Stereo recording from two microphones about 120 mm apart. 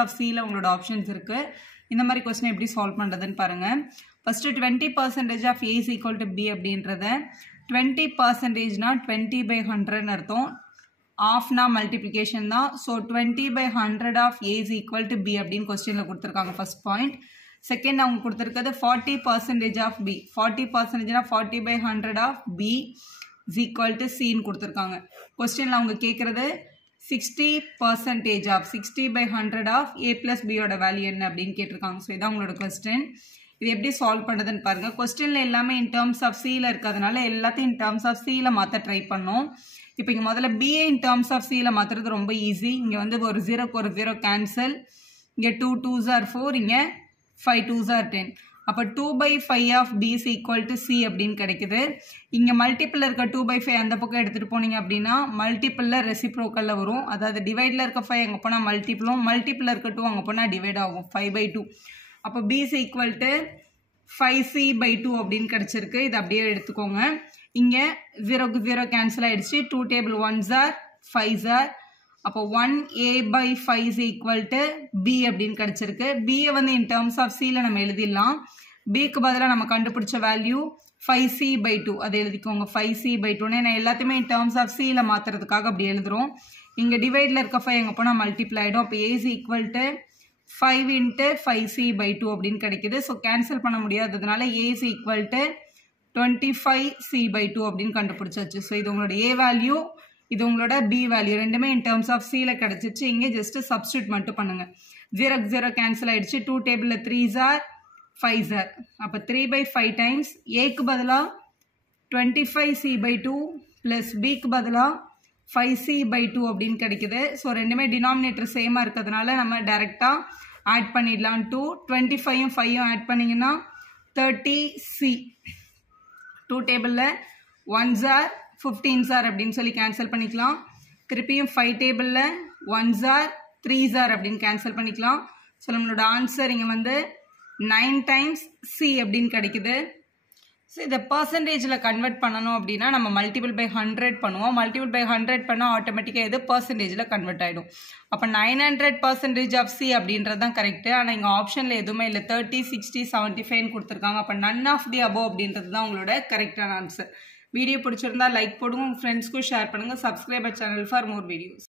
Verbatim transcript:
Of சியில் உங்களோட options இருக்குது. இந்த மாதிரி கொஸ்டின் எப்படி சால்வ் பண்ணுறதுன்னு பாருங்கள். First twenty percentage of A is equal to be அப்படின்றத டுவெண்ட்டி பர்சன்டேஜ்னால் டுவெண்ட்டி பை ஹண்ட்ரட்னு அர்த்தம். ஆஃப்னா மல்டிப்ளிகேஷன் தான். So twenty by hundred of A is equal to be அப்படின்னு கொஸ்டினில் கொடுத்துருக்காங்க ஃபர்ஸ்ட் பாயிண்ட். செகண்ட் அவங்க கொடுத்துருக்கிறது forty percentage of B. Forty பர்சன்டேஜ்னா forty by hundred of B is equal to சின்னு கொடுத்துருக்காங்க. கொஸ்டினில் அவங்க கேட்குறது sixty percentage of sixty five hundred of A plus பியோட வேல்யூ என்ன அப்படின்னு கேட்டிருக்காங்க. ஸோ இதான் உங்களோட கொஸ்டின். இது எப்படி சால்வ் பண்ணுறதுன்னு பாருங்கள். கொஸ்டினில் எல்லாமே இன் டேர்ம்ஸ் ஆஃப் சியில் இருக்கிறதுனால எல்லாத்தையும் இன் டேர்ம்ஸ் ஆஃப் சியில் மாற்ற ட்ரை பண்ணோம். இப்போ இங்கே முதல்ல பிஏ இன் டேர்ம்ஸ் ஆஃப் சியில் மாற்றுறது ரொம்ப ஈஸி. இங்கே வந்து ஒரு ஜீரோக்கு ஒரு ஜீரோ கேன்சல். இங்கே டூ டூஸ் ஆர் ஃபோர், இங்கே ஃபைவ் டூஸ் ஆர் டென். அப்போ two by five of B is equal to C அப்படின்னு கிடைக்குது. இங்கே மல்டிப்பிளில் இருக்க டூ பை ஃபைவ் அந்த பக்கம் எடுத்துகிட்டு போனீங்க அப்படின்னா மல்டிப்பிளில் ரெசிப்ரோக்கலில் வரும். அதாவது டிவைடில் இருக்க ஃபைவ் அங்கே போனால் மல்டிப்பிளும், மல்டிப்பிளில் இருக்க டூ அங்கே போனால் டிவைட் ஆகும். Five by two. அப்போ B is equal to five C by two அப்படின்னு கிடச்சிருக்கு. இது அப்படியே எடுத்துக்கோங்க. இங்கே ஜீரோக்கு ஜீரோ கேன்சல் ஆகிடுச்சு. Two table one jar five jar. அப்போ one A by five is equal to be அப்படின்னு கிடச்சிருக்கு. பியை வந்து இன் டேர்ம்ஸ் ஆஃப் சியில் நம்ம எழுதிடலாம். பிக்கு பதிலாக நம்ம கண்டுபிடிச்ச value five C by two. அதை எழுதிக்கோங்க. ஃபைவ் சி பை டூன்னு நான் எல்லாத்தையுமே இன் டேர்ம்ஸ் ஆஃப் சியில் மாற்றுறதுக்காக அப்படி எழுதுகிறோம். இங்கே டிவைடில் இருக்க ஃபைவ் எங்கே போனால் மல்டிப்ளை ஆகிடும். அப்போ ஏ is equal to five into five C by two அப்படின்னு கிடைக்குது. ஸோ கேன்சல் பண்ண முடியாததுனால ஏ is equal to twenty five C by two அப்படின்னு கண்டுபிடிச்சாச்சு. ஸோ இது உங்களோட ஏ வேல்யூ, இது உங்களோட பி வேல்யூ ரெண்டுமே இன் டேர்ம்ஸ் ஆஃப் சியில் கிடச்சிச்சு. இங்கே ஜஸ்ட்டு சப்ஸ்டியூட் மட்டும் பண்ணுங்கள். ஜீரோக்கு ஜீரோ கேன்சல் ஆகிடுச்சு. டூ டேபிளில் த்ரீ ஜார் ஃபைவ் ஜார். அப்போ த்ரீ பை ஃபைவ் டைம்ஸ் ஏக்கு பதிலாக twenty five C by two plus பிக்கு பதிலாக ஃபைவ் சி பை டூ அப்படின்னு கிடைக்குது. ஸோ ரெண்டுமே டினாமினேட்டர் சேமாக இருக்கிறதுனால நம்ம டேரெக்டாக ஆட் பண்ணிடலாம். டூ டுவெண்ட்டி ஃபைவும் ஃபைவும் ஆட் பண்ணிங்கன்னா தேர்ட்டி சி. டூ டேபிளில் ஒன் ஜார் ஃபிஃப்டீன் ஜார் அப்படின்னு சொல்லி கேன்சல் பண்ணிக்கலாம். திருப்பியும் ஃபைவ் டேபிளில் ஒன் ஜார் த்ரீ ஜார் அப்படின்னு கேன்சல் பண்ணிக்கலாம். ஸோ நம்மளோட ஆன்சர் இங்கே வந்து நைன் டைம்ஸ் சி அப்படின்னு கிடைக்குது. ஸோ இதை பர்சன்டேஜில் கன்வெர்ட் பண்ணணும் அப்படின்னா நம்ம மல்டிபிள் பை ஹண்ட்ரட் பண்ணுவோம். மல்டிபிள் பை ஹண்ட்ரட் பண்ணால் ஆட்டோமேட்டிக்காக இது பர்சன்டேஜில் கன்வெர்ட் ஆகிடும். அப்போ nine hundred percentage of C அப்படின்றது தான் கரெக்டு. ஆனால் இங்கே ஆப்ஷனில் எதுவுமே இல்லை. தேர்ட்டி சிக்ஸ்டி செவன்ட்டி ஃபைவ்னு கொடுத்துருக்காங்க. அப்போ நன் ஆஃப் தி அபோவ் அப்படின்றது தான் உங்களோட கரெக்டான ஆன்சர். வீடியோ பிடிச்சிருந்தா லைக் போடுங்க, உங்கள் ஃப்ரெண்ட்ஸ்க்கும் ஷேர் பண்ணுங்கள். Subscriber channel for more videos.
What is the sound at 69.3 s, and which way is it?
A woman's voice, 30° left (ahead or behind).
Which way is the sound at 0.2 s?
30° left (ahead or behind).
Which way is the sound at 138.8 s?
30° left (ahead or behind).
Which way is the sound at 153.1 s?
15° left (ahead or behind).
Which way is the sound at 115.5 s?
25° left (ahead or behind).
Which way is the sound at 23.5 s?
30° left (ahead or behind).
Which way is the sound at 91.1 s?
30° left (ahead or behind).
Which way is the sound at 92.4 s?
30° left (ahead or behind).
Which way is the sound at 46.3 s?
25° left (ahead or behind).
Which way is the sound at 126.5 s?
30° left (ahead or behind).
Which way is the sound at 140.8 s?
Centre (ahead or behind).